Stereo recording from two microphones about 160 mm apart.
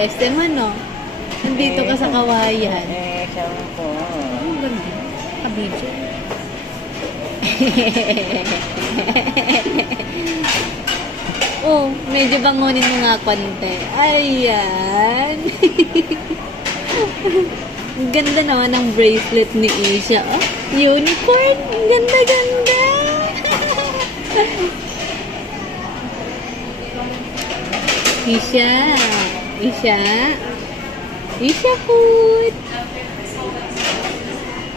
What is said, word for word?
S M ano? Nandito ka sa Kawayan. Eh, sabi ko. Ang ganda. Kabidyo. Oh, medyo bangunin mo nga konti. Ayan. Ang ganda naman ng bracelet ni Isha. Oh, unicorn. Ganda, ganda. Isha. Isha. Isha food.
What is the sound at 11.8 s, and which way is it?
Speech, 35° right (ahead or behind).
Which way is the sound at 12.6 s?
90° right.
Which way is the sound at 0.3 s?
80° right.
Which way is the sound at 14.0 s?
40° right (ahead or behind).